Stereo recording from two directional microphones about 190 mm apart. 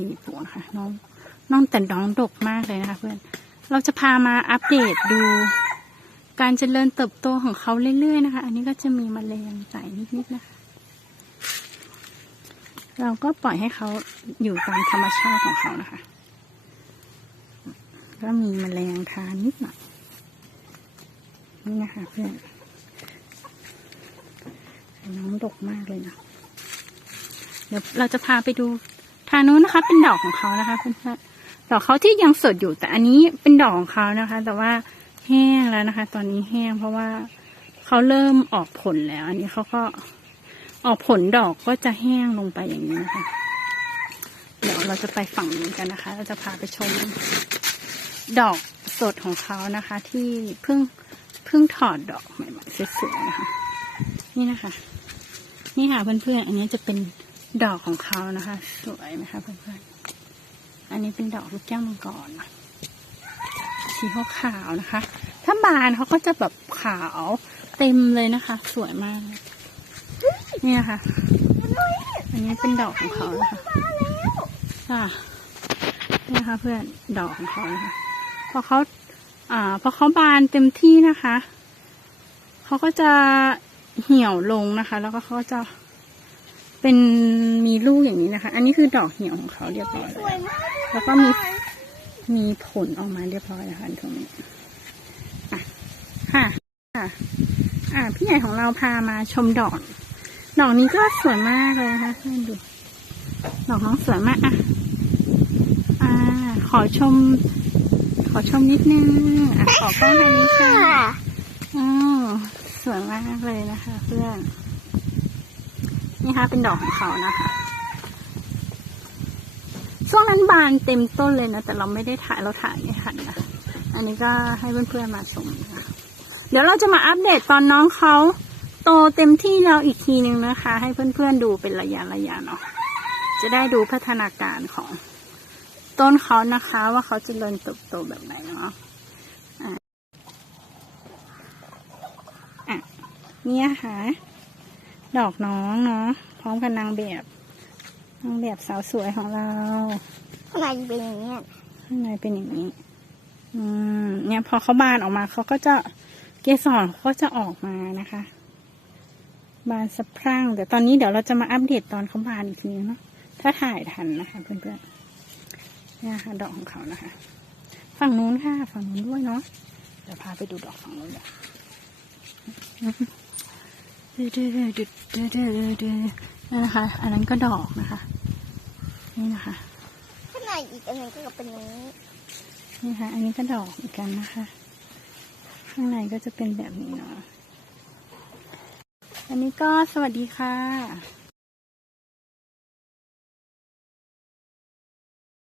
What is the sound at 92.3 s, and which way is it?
Speech, 20° right (ahead or behind).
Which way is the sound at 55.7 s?
30° right (ahead or behind).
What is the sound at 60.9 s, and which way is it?
Speech, centre (ahead or behind).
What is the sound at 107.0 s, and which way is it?
Speech, 5° right (ahead or behind).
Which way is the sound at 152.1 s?
10° right (ahead or behind).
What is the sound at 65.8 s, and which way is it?
Speech, 10° right (ahead or behind).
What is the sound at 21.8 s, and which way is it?
Speech, 10° right (ahead or behind).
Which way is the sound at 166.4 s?
10° right (ahead or behind).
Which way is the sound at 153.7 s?
5° right (ahead or behind).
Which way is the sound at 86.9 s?
5° right (ahead or behind).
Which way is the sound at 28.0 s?
Centre (ahead or behind).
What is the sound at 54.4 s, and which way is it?
Speech, 25° right (ahead or behind).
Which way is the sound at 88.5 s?
15° right (ahead or behind).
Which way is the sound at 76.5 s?
10° left (ahead or behind).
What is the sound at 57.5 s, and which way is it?
Speech, 10° right (ahead or behind).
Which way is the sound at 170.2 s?
Centre (ahead or behind).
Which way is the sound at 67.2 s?
15° right (ahead or behind).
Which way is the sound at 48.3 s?
Centre (ahead or behind).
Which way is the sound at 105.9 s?
Centre (ahead or behind).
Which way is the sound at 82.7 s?
5° left (ahead or behind).